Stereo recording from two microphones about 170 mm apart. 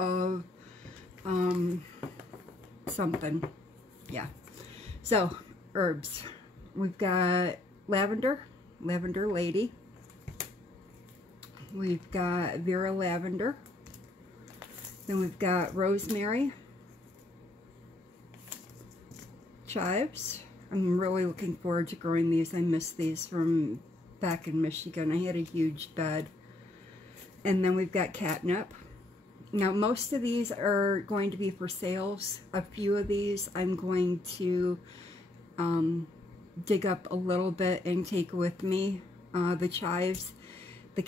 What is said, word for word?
of um, something. Yeah. So, herbs. We've got lavender, Lavender Lady. We've got Vera Lavender. Then we've got rosemary, chives. I'm really looking forward to growing these. I missed these from back in Michigan. I had a huge bed. And then we've got catnip. Now, most of these are going to be for sales. A few of these I'm going to um, dig up a little bit and take with me. Uh, the chives. The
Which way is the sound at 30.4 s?
35° right (ahead or behind).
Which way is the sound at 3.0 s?
50° right (ahead or behind).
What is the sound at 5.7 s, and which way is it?
Speech, 30° right (ahead or behind).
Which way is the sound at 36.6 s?
40° right (ahead or behind).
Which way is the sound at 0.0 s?
55° right (ahead or behind).